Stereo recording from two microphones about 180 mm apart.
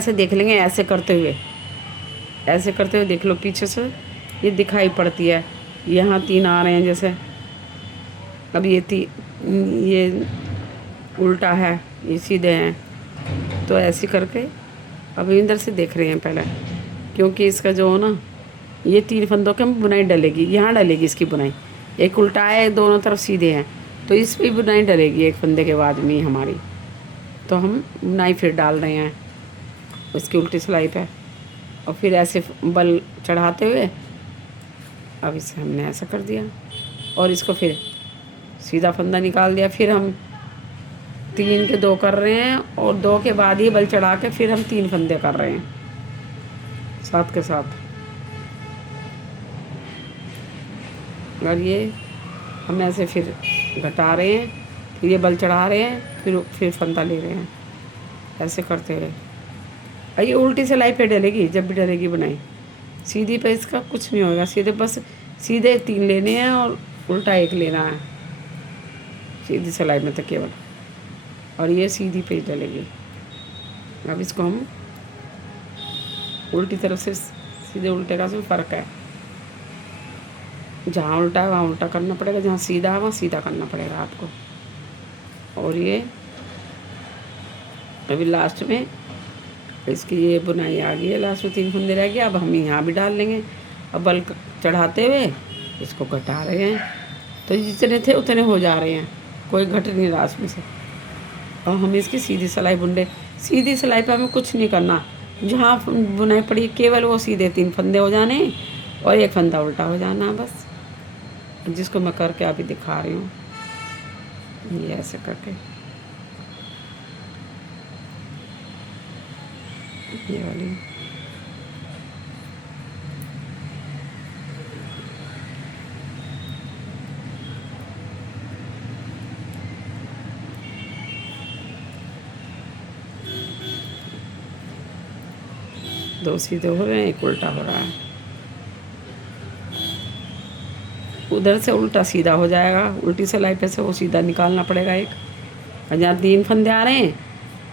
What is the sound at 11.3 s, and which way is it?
Speech, 50° right (ahead or behind).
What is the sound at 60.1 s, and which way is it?
Speech, 45° right (ahead or behind).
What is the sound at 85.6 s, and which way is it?
A woman's voice, 35° right (ahead or behind).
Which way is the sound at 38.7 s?
40° right (ahead or behind).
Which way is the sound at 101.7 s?
40° right (ahead or behind).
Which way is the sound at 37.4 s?
45° right (ahead or behind).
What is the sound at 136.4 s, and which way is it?
Speech, 40° right (ahead or behind).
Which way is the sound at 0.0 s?
45° right (ahead or behind).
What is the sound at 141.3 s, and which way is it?
Speech, 40° right (ahead or behind).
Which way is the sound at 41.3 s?
50° right (ahead or behind).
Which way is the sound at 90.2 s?
40° right (ahead or behind).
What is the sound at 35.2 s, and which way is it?
Speech, 40° right (ahead or behind).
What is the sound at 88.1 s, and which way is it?
A woman's voice, 35° right (ahead or behind).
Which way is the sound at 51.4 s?
35° right (ahead or behind).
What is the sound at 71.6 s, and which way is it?
Speech, 40° right (ahead or behind).